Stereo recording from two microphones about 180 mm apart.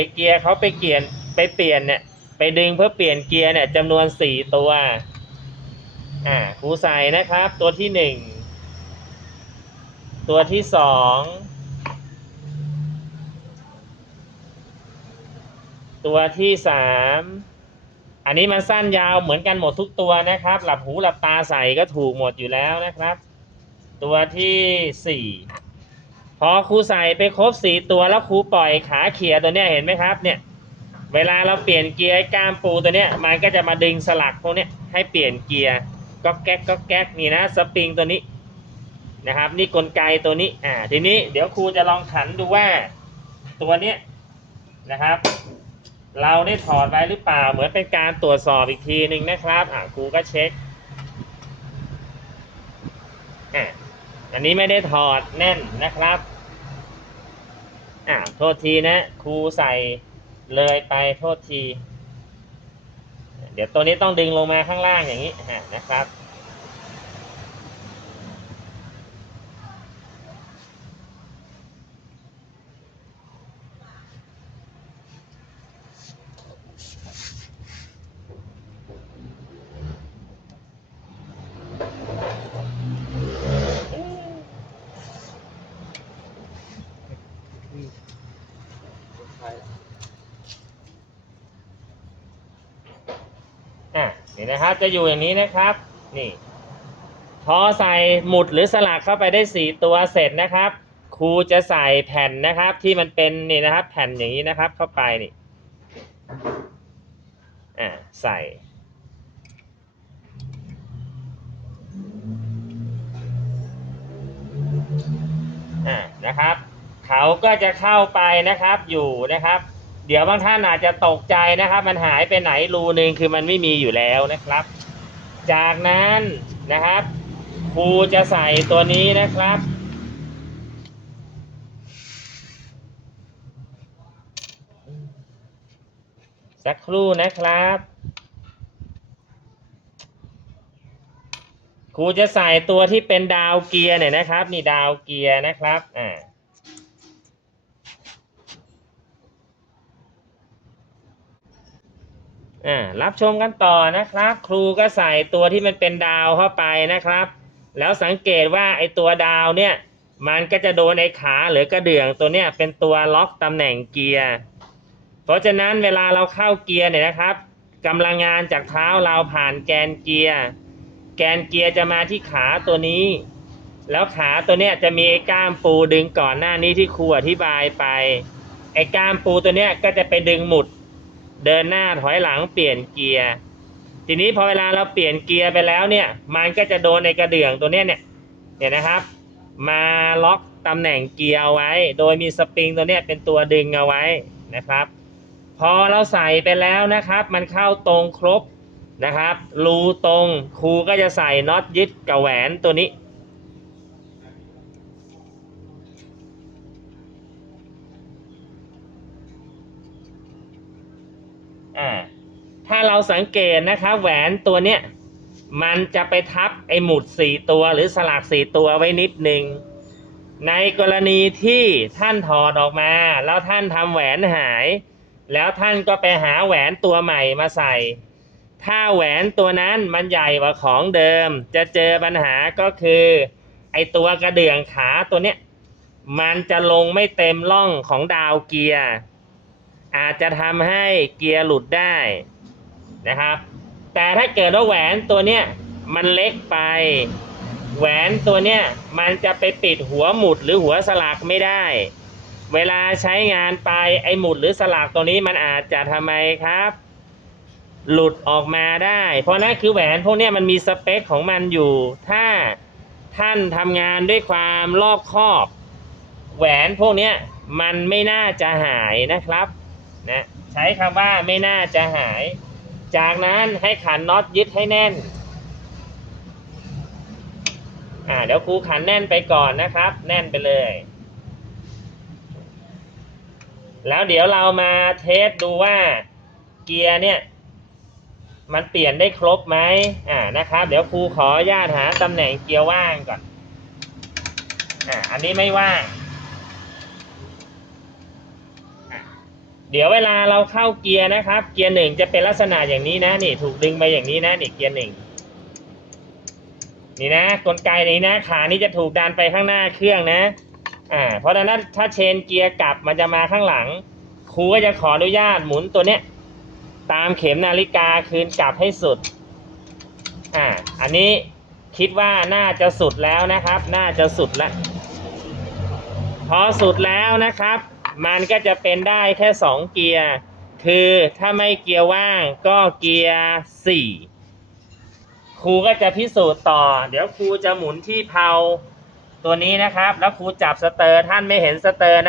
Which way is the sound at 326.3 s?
40° right (ahead or behind).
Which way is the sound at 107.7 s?
40° right (ahead or behind).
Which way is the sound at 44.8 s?
40° right (ahead or behind).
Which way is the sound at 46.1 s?
35° right (ahead or behind).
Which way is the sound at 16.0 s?
35° right (ahead or behind).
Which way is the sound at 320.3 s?
30° right (ahead or behind).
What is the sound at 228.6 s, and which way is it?
Speech, 45° right (ahead or behind).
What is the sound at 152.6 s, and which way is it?
Speech, 45° right (ahead or behind).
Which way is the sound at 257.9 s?
45° right (ahead or behind).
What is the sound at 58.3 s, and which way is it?
Speech, 40° right (ahead or behind).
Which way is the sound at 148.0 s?
45° right (ahead or behind).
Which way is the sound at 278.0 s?
35° right (ahead or behind).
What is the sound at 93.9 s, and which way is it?
Speech, 30° right (ahead or behind).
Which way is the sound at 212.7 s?
40° right (ahead or behind).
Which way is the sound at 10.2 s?
35° right (ahead or behind).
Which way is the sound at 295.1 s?
35° right (ahead or behind).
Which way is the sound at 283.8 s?
35° right (ahead or behind).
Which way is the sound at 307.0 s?
40° right (ahead or behind).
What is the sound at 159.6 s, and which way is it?
Speech, 40° right (ahead or behind).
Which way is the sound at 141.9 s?
35° right (ahead or behind).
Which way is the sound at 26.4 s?
40° right (ahead or behind).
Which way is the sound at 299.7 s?
40° right (ahead or behind).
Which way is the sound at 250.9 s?
40° right (ahead or behind).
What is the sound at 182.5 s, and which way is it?
Speech, 40° right (ahead or behind).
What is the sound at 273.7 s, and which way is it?
Speech, 35° right (ahead or behind).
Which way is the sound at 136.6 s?
40° right (ahead or behind).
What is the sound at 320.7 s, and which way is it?
Speech, 35° right (ahead or behind).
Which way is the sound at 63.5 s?
35° right (ahead or behind).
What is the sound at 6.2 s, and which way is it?
Speech, 40° right (ahead or behind).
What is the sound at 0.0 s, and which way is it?
Speech, 40° right (ahead or behind).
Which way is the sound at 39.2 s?
45° right (ahead or behind).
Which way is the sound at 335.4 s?
35° right (ahead or behind).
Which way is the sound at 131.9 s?
55° left (ahead or behind).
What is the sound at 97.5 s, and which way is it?
Speech, 35° right (ahead or behind).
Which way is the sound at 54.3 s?
40° right (ahead or behind).